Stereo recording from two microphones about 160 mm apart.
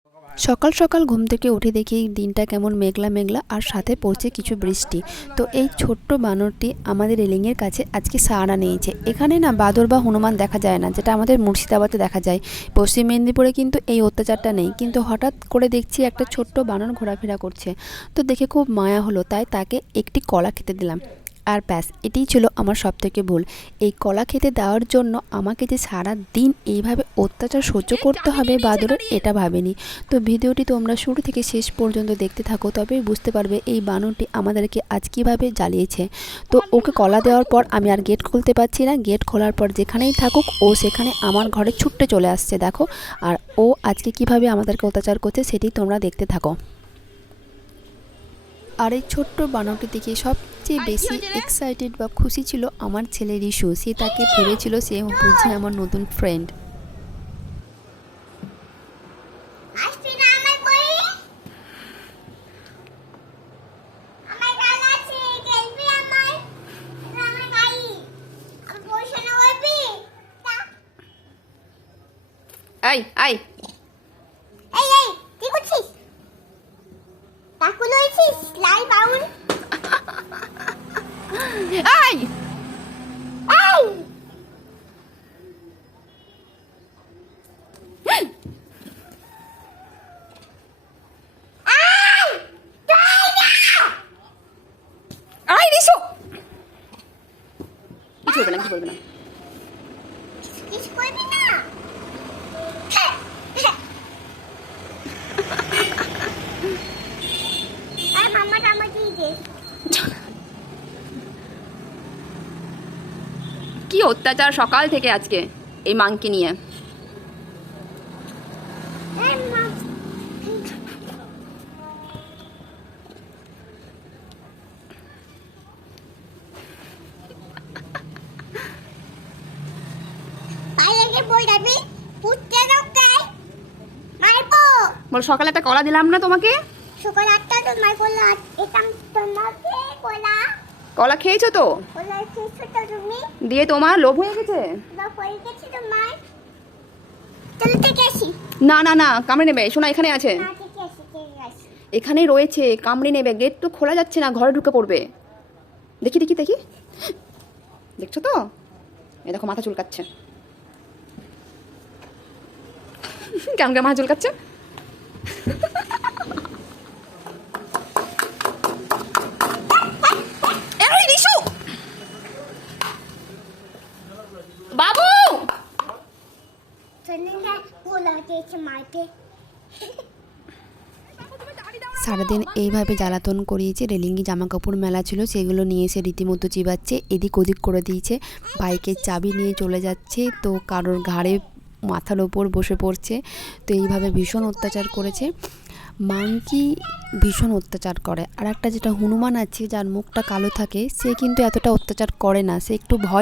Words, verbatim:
সকাল সকাল ঘুম থেকে উঠে দেখি দিনটা কেমন মেঘলা মেঘলা আর সাথে পড়ছে কিছু বৃষ্টি। তো এই ছোট্ট বানরটি আমাদের রেলিংয়ের কাছে আজকে সাড়া নিয়েছে। এখানে না বাদর বা হনুমান দেখা যায় না, যেটা আমাদের মুর্শিদাবাদে দেখা যায়। পশ্চিম মেদিনীপুরে কিন্তু এই অত্যাচারটা নেই, কিন্তু হঠাৎ করে দেখছি একটা ছোট্ট বানর ঘোরাফেরা করছে। তো দেখে খুব মায়া হলো, তাই তাকে একটি কলা খেতে দিলাম। আর ব্যাস, এটিই ছিল আমার সব থেকে ভুল। এই কলা খেতে দেওয়ার জন্য আমাকে যে সারা দিন এইভাবে অত্যাচার সহ্য করতে হবে বাদরের, এটা ভাবেনি। তো ভিডিওটি তোমরা শুরু থেকে শেষ পর্যন্ত দেখতে থাকো, তবেই বুঝতে পারবে এই বানরটি আমাদেরকে আজ কীভাবে জ্বালিয়েছে। তো ওকে কলা দেওয়ার পর আমি আর গেট খুলতে পারছি না। গেট খোলার পর যেখানেই থাকুক ও সেখানে আমার ঘরে ছুটতে চলে আসছে, দেখো। আর ও আজকে কিভাবে আমাদেরকে অত্যাচার করছে সেটি তোমরা দেখতে থাকো। আর এই ছোট্ট বানরটি দেখে সবচেয়ে বেশি এক্সাইটেড বা খুশি ছিল আমার ছেলে রিশু। সে তাকে ভেবেছিল সে বুঝে আমার নতুন ফ্রেন্ড। আই আই এই এই কি করছিস? তাকুলো axis lie Baul I I I Rishu কিছু বলবে না, কিছু বলবে না, কিছু করবি না। কি অত্যাচার সকাল থেকে আজকে এই মাংকি নিয়ে। বল সকালে একটা কলা দিলাম না তোমাকে? সকালে একটা তোমার কলা, এটা তোমাকে কলা। কলা খেয়েছো তো? কলা খেয়েছো তো তুমি? দিয়ে তোমার লোভ হয়ে গেছে? লোভ হয়ে গেছে তোমার? চল থেকে আসি। না না না, কামড়ে নেবে। শোনা এখানে আছে। না ঠিক আছে, ঠিক আছে। এখানেই রয়েছে, কামড়ে নেবে। গেট তো খোলা যাচ্ছে না, ঘরে ঢুকে পড়বে। দেখি দেখি দেখি, দেখছো তো? এই দেখো মাথা চুলকাচ্ছে। কেমন কেমন মাথা চুলকাচ্ছে? বাবু সারাদিন এইভাবে জ্বালাতন করিয়েছে। রেলিংয়ে জামা কাপড় মেলা ছিল, সেগুলো নিয়ে এসে রীতিমতো চিবাচ্ছে, এদিক ওদিক করে দিয়েছে। বাইকের চাবি নিয়ে চলে যাচ্ছে, তো কারোর ঘাড়ে মাথার ওপর বসে পড়ছে। তো এইভাবে ভীষণ অত্যাচার করেছে। মাংকি ভীষণ অত্যাচার করে। আর একটা যেটা হনুমান আছে, যার মুখটা কালো থাকে, সে কিন্তু এতটা অত্যাচার করে না, সে একটু ভয়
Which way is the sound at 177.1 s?
90° right.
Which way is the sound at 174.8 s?
5° left (ahead or behind).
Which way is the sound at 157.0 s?
25° left (ahead or behind).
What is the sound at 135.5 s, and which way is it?
A woman's voice, 5° right (ahead or behind).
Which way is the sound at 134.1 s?
65° right (ahead or behind).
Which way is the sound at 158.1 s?
5° left (ahead or behind).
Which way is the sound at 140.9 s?
10° left (ahead or behind).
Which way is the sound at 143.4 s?
5° left (ahead or behind).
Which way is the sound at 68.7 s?
90° right.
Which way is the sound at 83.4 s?
10° right (ahead or behind).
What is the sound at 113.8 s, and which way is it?
A woman's voice, centre (ahead or behind).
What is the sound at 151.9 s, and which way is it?
A woman's voice, 10° left (ahead or behind).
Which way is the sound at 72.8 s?
5° left (ahead or behind).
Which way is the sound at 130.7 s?
65° right (ahead or behind).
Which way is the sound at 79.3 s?
Centre (ahead or behind).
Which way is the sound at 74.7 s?
Centre (ahead or behind).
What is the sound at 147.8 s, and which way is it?
A child's voice, 80° right.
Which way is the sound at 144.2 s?
15° right (ahead or behind).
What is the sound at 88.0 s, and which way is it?
Hiccup, centre (ahead or behind).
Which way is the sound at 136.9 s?
75° right (ahead or behind).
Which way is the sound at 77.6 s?
25° left (ahead or behind).